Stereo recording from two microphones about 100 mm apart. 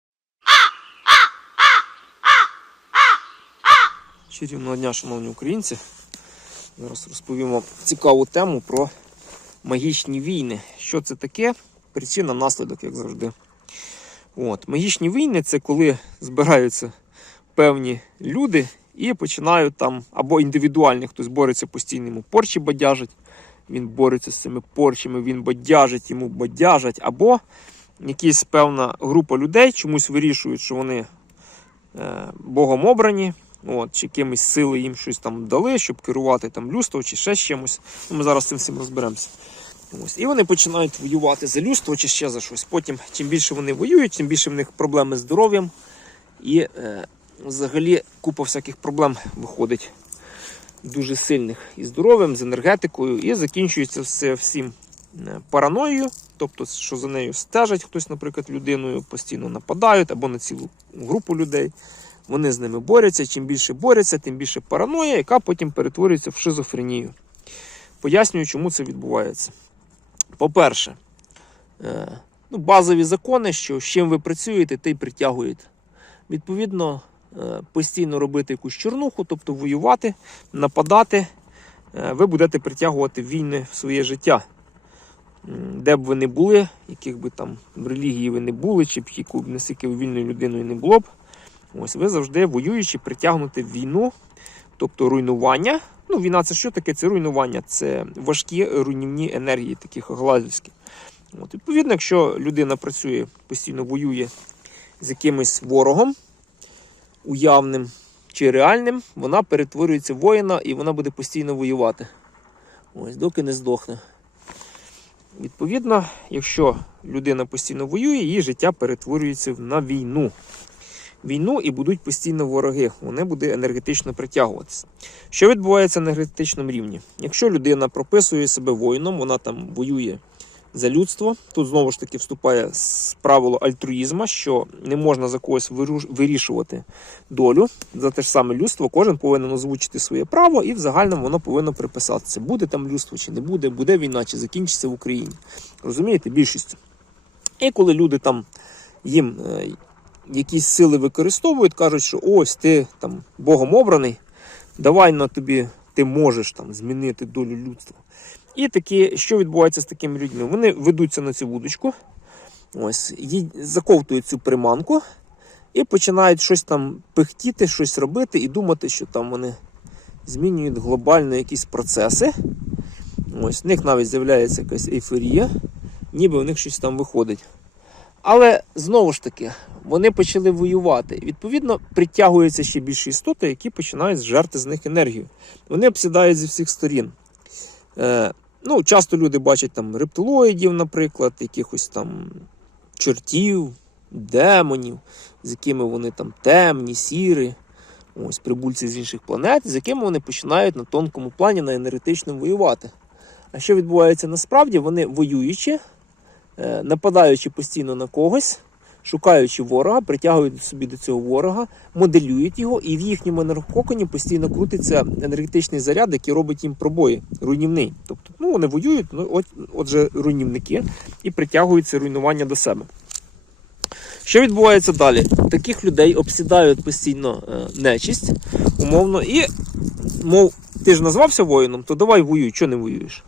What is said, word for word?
Чарівного дня, шановні українці. Зараз розповімо цікаву тему про магічні війни. Що це таке? Причина, наслідок, як завжди. От. Магічні війни – це коли збираються певні люди і починають там, або індивідуальні, хтось бореться постійно, йому порчі бадяжать, він бореться з цими порчами, він бадяжить, йому бадяжать, або якась певна група людей чомусь вирішують, що вони е, Богом обрані, от, чи якимось сили їм щось там дали, щоб керувати там людством, чи ще з чимось. Ну, ми зараз з цим всім розберемося. Ось. І вони починають воювати за людство чи ще за щось. Потім, чим більше вони воюють, тим більше в них проблеми з здоров'ям. І е, взагалі купа всяких проблем виходить дуже сильних із здоров'ям, з енергетикою. І закінчується все всім параноєю. Тобто, що за нею стежать хтось, наприклад, людиною, постійно нападають або на цілу групу людей. Вони з ними борються. Чим більше борються, тим більше параноя, яка потім перетворюється в шизофренію. Пояснюю, чому це відбувається. По-перше, ну, базові закони, що з чим ви працюєте, те й притягуєте. Відповідно, постійно робити якусь чорнуху, тобто воювати, нападати, ви будете притягувати війни в своє життя. Де б ви не були, яких би там релігії ви не були, чи б яку б наскільки вільною людиною не було б, ось ви завжди воюючи притягнете війну, тобто руйнування. Ну, війна це що таке? Це руйнування, це важкі руйнівні енергії, такі хаглазівські. От, відповідно, якщо людина працює, постійно воює з якимось ворогом, уявним чи реальним, вона перетворюється в воїна і вона буде постійно воювати. Ось, доки не здохне. Відповідно, якщо людина постійно воює, її життя перетворюється на війну. Війну і будуть постійно вороги, вони будуть енергетично притягуватися. Що відбувається на енергетичному рівні? Якщо людина прописує себе воїном, вона там воює за людство, тут знову ж таки вступає правило альтруїзму, що не можна за когось вирішувати долю, за те ж саме людство, кожен повинен озвучити своє право і в загальному воно повинно приписатися. Буде там людство чи не буде, буде війна чи закінчиться в Україні. Розумієте? Більшістю. І коли люди там їм якісь сили використовують, кажуть, що ось ти там Богом обраний, давай на тобі, ти можеш там змінити долю людства. І такі, що відбувається з такими людьми? Вони ведуться на цю вудочку, ось, заковтують цю приманку і починають щось там пихтіти, щось робити і думати, що там вони змінюють глобально якісь процеси. Ось, в них навіть з'являється якась ейфорія, ніби в них щось там виходить. Але, знову ж таки, вони почали воювати. Відповідно, притягуються ще більше істоти, які починають жерти з них енергію. Вони обсідають зі всіх сторін. Е, ну, часто люди бачать там рептилоїдів, наприклад, якихось там чортів, демонів, з якими вони там темні, сірі, ось прибульці з інших планет, з якими вони починають на тонкому плані, на енергетичному воювати. А що відбувається насправді? Вони воюючи, нападаючи постійно на когось, шукаючи ворога, притягують собі до цього ворога, моделюють його, і в їхньому енергококоні постійно крутиться енергетичний заряд, який робить їм пробої, руйнівний. Тобто, ну, вони воюють, ну, от, отже, руйнівники, і притягують це руйнування до себе. Що відбувається далі? Таких людей обсідають постійно е, нечисть, умовно, і, мов, ти ж назвався воїном, то давай воюй, чого не воюєш?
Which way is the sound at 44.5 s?
25° right (ahead or behind).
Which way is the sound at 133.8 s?
10° right (ahead or behind).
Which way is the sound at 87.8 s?
15° left (ahead or behind).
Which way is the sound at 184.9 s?
65° right (ahead or behind).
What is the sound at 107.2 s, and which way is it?
Speech, 60° right (ahead or behind).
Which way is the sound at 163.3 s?
30° right (ahead or behind).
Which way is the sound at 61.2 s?
25° right (ahead or behind).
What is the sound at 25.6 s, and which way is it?
Speech, 15° right (ahead or behind).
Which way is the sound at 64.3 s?
10° right (ahead or behind).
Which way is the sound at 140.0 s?
35° right (ahead or behind).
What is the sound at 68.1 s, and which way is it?
Speech, 10° right (ahead or behind).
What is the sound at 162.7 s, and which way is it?
Speech, 30° right (ahead or behind).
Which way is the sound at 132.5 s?
25° right (ahead or behind).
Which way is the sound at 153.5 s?
25° right (ahead or behind).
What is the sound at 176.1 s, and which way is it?
Speech, 75° right (ahead or behind).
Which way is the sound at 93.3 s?
20° right (ahead or behind).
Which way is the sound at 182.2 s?
25° right (ahead or behind).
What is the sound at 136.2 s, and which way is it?
Speech, 15° right (ahead or behind).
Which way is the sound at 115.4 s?
15° left (ahead or behind).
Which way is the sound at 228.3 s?
55° left (ahead or behind).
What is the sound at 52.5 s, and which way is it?
Speech, centre (ahead or behind).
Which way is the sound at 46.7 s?
5° right (ahead or behind).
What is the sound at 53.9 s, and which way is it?
Speech, centre (ahead or behind).